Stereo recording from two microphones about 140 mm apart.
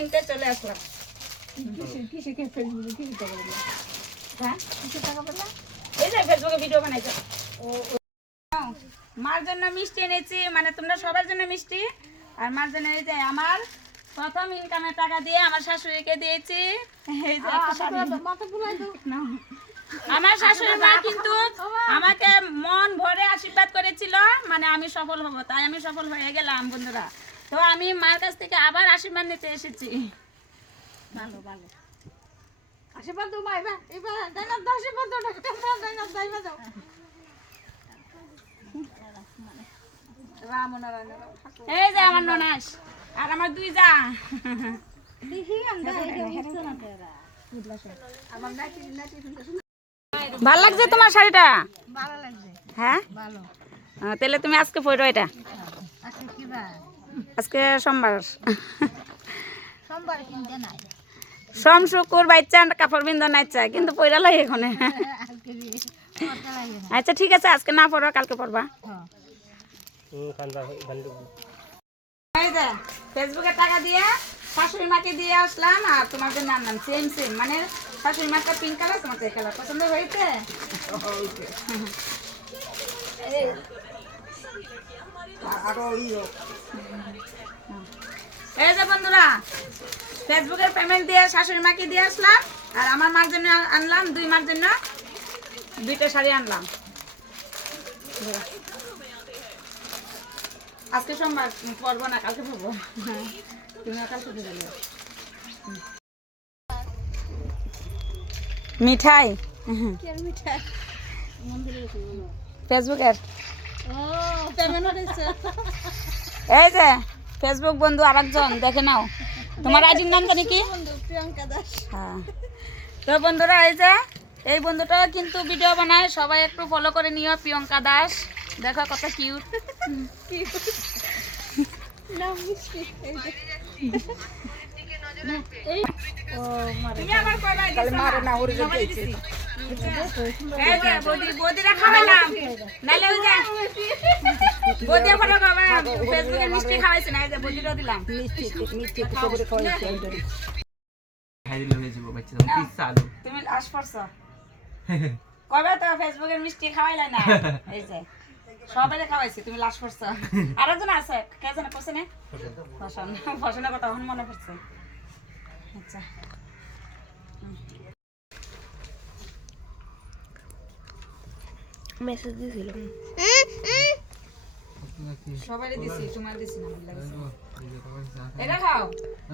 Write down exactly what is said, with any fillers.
চলে আসলাম। কিসে কে ফেসবুকে কি টাকা পেলা? হ্যাঁ কিসে টাকা পেলা? এই যে ফেসবুকে ভিডিও বানাইছো। ও মার জন্য মিষ্টি এনেছি, মানে তোমরা সবার জন্য মিষ্টি, আর মার জন্য এই যে আমার প্রথম ইনকামের টাকা দিয়ে আমার শাশুড়িকে দিয়েছি। এই যে আমার শাশুড়ি মা কিন্তু আমাকে মন ভরে আশীর্বাদ করেছিল, মানে আমি সফল হব, তাই আমি সফল হয়ে গেলাম বন্ধুরা। তো আমি মার কাছ থেকে আবার আশীর্বাদ নিতে এসেছি। ভালো ভালো আশীর্বাদ দাও মা, এবার এবার দাইনা দাও আশীর্বাদ দাও, দাইনা দাইনা দাও। এই যে আমার ননাস আর আমার দুই যা। ভাল লাগছে তোমার শাড়িটা? ভালো লাগছে। হ্যাঁ ভালো। তাহলে তুমি আজকে পরো এটা। আজকে কি বার? আজকে সোমবার। সোমবার কিনতে নাই। সোম শুক্র বাইচা কাপড় বিন্দু নাইচা, কিন্তু পয়রা লাগে এখানে। আচ্ছা ঠিক আছে, আজকে না পরবা কালকে পরবা। ফেসবুকে টাকা দিয়ে শাশুড়ি মাকে দিয়ে আসলাম, আর তোমার জন্য আনলাম সেম সেম, মানে শাশুড়ি মাটা পিঙ্ক কালার, তোমার এই কালার পছন্দ হয়েছে? এই যে বন্ধুরা ফেসবুকের পেমেন্ট দিয়ে শাশুড়ি মাকে দিয়ে আসলাম, আর আমার মার জন্য আনলাম, দুই মার জন্য দুইটা শাড়ি আনলাম। আজকে সোমবার পরবো না, কালকে পরবো। মিঠাই ফেসবুকের এই যে ফেসবুক বন্ধু আরেকজন দেখে নাও, তোমার আইডির নাম জানি কি? প্রিয়াঙ্কা দাস। হ্যাঁ তো বন্ধুরা এই যে এই বন্ধুটা কিন্তু ভিডিও বানায়, সবাই একটু ফলো করে নিও। প্রিয়াঙ্কা দাস, দেখো কত কিউট। মিষ্টি খাওয়াইছে না, বদিটা দিলাম মিষ্টি মিষ্টি তুমি আস পড়ছ কবে তো ফেসবুকের মিষ্টি খাওয়াইলে না, এই যে সবাই খাওয়াইছি, তুমি লাশ পড়ছো। আরেকজন আছে কে জানে পড়ছে না? ফসল ফসলের কথা এখন মনে পড়ছে। আচ্ছা মেসেজ দিছিল, সবাই দিছি, তোমার দিছি না। এটা খাও।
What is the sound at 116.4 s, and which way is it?
A woman's voice, 25° left (ahead or behind).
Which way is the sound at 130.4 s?
Centre (ahead or behind).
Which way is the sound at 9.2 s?
25° left (ahead or behind).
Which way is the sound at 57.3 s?
15° left (ahead or behind).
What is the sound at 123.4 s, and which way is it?
Speech, 20° left (ahead or behind).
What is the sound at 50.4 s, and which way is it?
Speech, 30° left (ahead or behind).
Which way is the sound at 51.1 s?
15° left (ahead or behind).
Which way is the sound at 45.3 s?
35° left (ahead or behind).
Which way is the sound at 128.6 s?
20° left (ahead or behind).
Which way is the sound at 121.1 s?
30° left (ahead or behind).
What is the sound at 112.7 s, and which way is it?
Speech, 30° left (ahead or behind).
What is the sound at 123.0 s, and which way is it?
A woman's voice, 40° left (ahead or behind).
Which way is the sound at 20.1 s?
35° left (ahead or behind).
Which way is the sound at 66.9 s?
15° left (ahead or behind).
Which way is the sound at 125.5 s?
40° left (ahead or behind).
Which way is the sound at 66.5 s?
25° left (ahead or behind).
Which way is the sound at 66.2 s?
Centre (ahead or behind).